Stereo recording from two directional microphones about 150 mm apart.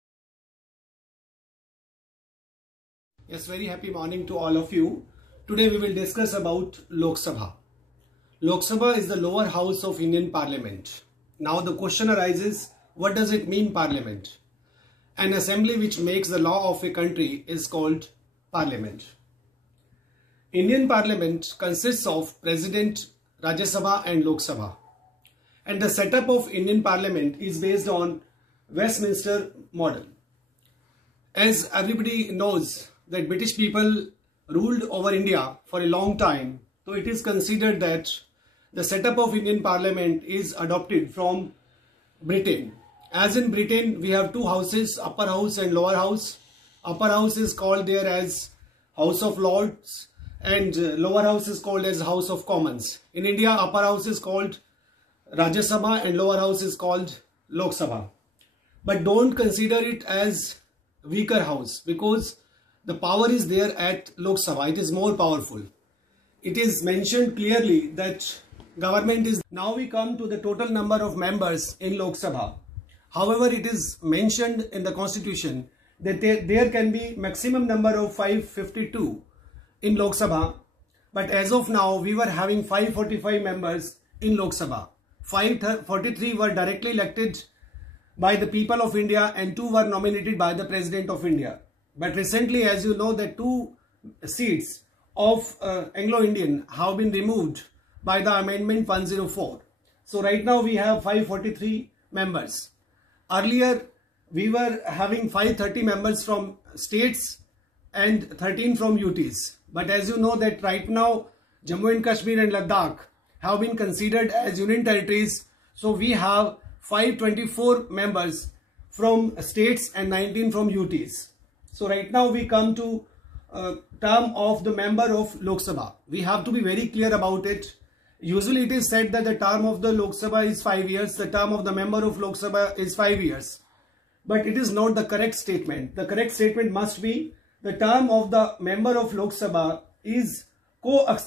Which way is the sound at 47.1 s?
30° right (ahead or behind).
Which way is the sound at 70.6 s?
20° right (ahead or behind).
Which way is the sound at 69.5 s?
15° right (ahead or behind).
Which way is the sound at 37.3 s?
30° right (ahead or behind).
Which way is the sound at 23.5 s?
30° right (ahead or behind).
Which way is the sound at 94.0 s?
20° right (ahead or behind).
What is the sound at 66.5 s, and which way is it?
A man's voice, 20° right (ahead or behind).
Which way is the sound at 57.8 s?
20° right (ahead or behind).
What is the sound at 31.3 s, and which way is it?
A woman's voice, 25° right (ahead or behind).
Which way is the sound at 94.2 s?
20° right (ahead or behind).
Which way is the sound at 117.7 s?
15° right (ahead or behind).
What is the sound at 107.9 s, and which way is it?
Speech, 25° right (ahead or behind).